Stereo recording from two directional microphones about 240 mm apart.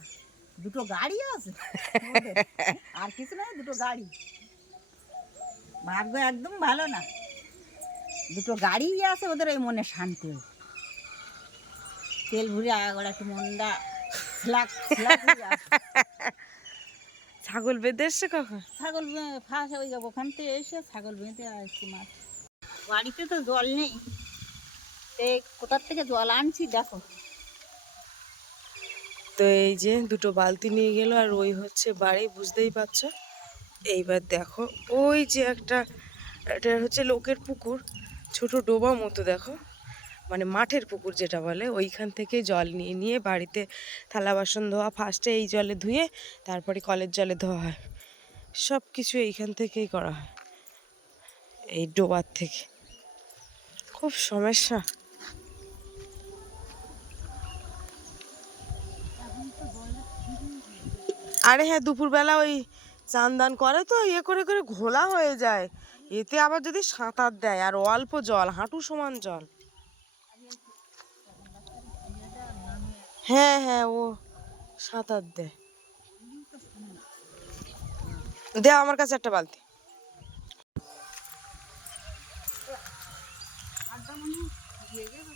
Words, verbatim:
দুটো গাড়ি আছে আর কিছু না, দুটো গাড়ি। ভাগ্য একদম ভালো না, দুটো গাড়ি আছে ওদের, ওই মনে শান্তি। তেল ভুড়ি আগড়া একটু মনটা ছাগল বেঁধে এসছে কখন? ছাগল ফাঁসে ওই ওখান থেকে এসে ছাগল বেঁধে আসছি মাছ। বাড়িতে তো জল নেই, এই কোথার থেকে জল আনছি দেখো। তো এই যে দুটো বালতি নিয়ে গেল, আর ওই হচ্ছে বাড়ি, বুঝতেই পারছো। এইবার দেখো ওই যে একটা, এটা হচ্ছে লোকের পুকুর, ছোট ডোবা মতো দেখো, মানে মাঠের পুকুর যেটা বলে, ওইখান থেকে জল নিয়ে নিয়ে বাড়িতে থালা বাসন ধোয়া ফার্স্টে এই জলে ধুয়ে তারপরে কলের জলে ধোয়া হয়, সব কিছু এইখান থেকেই করা হয়, এই ডোবার থেকে। খুব সমস্যা। আরে হ্যাঁ, দুপুরবেলা ওই চান দান করে তো ইয়ে করে করে ঘোলা হয়ে যায়, এতে আবার যদি সাঁতার দেয়, আর অল্প জল, হাঁটু সমান জল। হ্যাঁ হ্যাঁ, ও সাঁতার দেয়। দে আমার কাছে একটা বালতি।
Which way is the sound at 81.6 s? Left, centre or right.
Centre.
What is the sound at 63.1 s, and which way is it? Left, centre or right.
Speech, right.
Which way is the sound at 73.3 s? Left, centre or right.
Right.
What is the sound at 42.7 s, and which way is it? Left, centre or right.
Speech, centre.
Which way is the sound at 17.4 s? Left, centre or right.
Centre.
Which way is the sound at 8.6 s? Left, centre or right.
Centre.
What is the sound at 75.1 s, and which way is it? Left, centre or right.
Speech, right.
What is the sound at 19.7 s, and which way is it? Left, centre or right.
Speech, centre.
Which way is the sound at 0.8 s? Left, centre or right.
Centre.